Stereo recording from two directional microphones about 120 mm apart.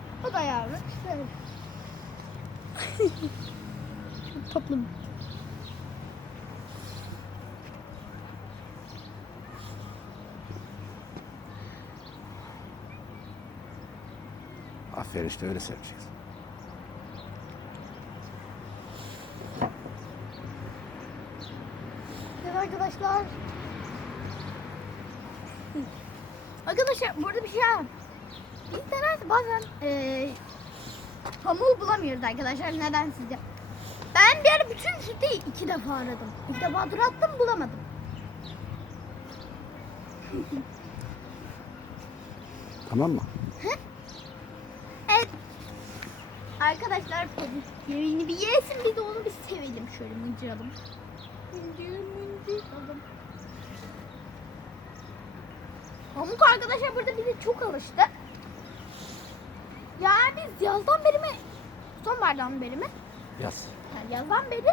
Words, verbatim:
O da yavru. Çok tatlı. Aferin, işte öyle seveceksin. Evet arkadaşlar. Arkadaşlar burada bir şey var. İnternet bazen ee, pamuğu bulamıyoruz arkadaşlar. Neden sizce? Ben bir ara bütün siteyi iki defa aradım. İki defa tur attım, bulamadım. Tamam mı? Hı? Evet. Arkadaşlar yemeğini bir yesin, biz de onu bir sevelim, şöyle mıncıralım. Mıncır mıncıralım. Pamuk arkadaşlar burada bize çok alıştı. Yani biz yazdan beri mi, sonbahardan beri mi? Yaz. Yani yazdan beri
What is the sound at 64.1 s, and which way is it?
A child's voice, 35° left (ahead or behind).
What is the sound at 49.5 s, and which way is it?
A woman's voice, 30° left (ahead or behind).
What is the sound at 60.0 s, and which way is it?
A child's voice, 30° left (ahead or behind).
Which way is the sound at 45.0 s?
20° left (ahead or behind).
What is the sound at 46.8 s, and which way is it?
Speech, centre (ahead or behind).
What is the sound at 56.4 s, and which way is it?
A woman's voice, 30° left (ahead or behind).